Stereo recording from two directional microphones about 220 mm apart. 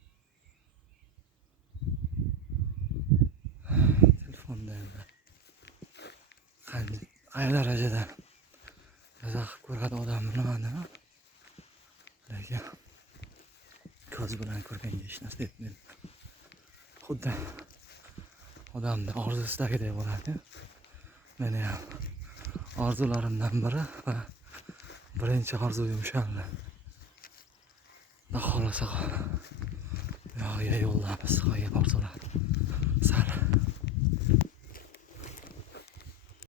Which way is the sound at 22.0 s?
45° left (ahead or behind).